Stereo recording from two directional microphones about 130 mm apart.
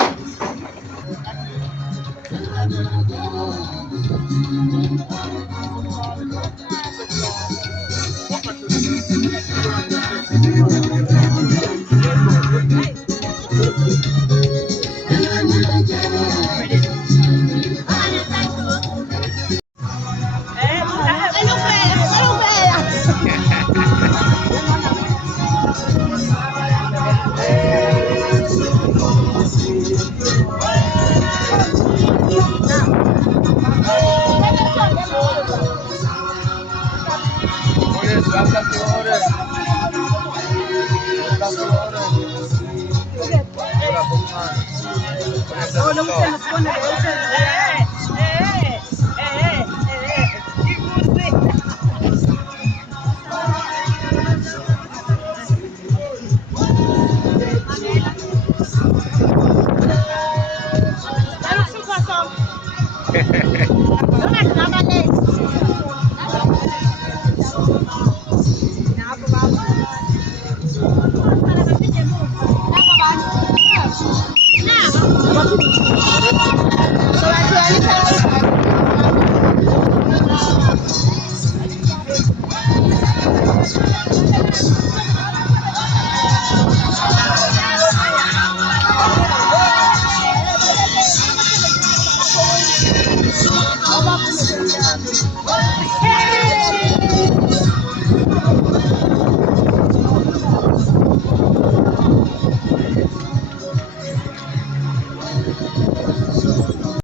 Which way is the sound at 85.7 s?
5° right (ahead or behind).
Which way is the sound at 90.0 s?
35° left (ahead or behind).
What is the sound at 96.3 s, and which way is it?
Music, 5° right (ahead or behind).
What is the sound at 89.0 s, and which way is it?
Music, 30° left (ahead or behind).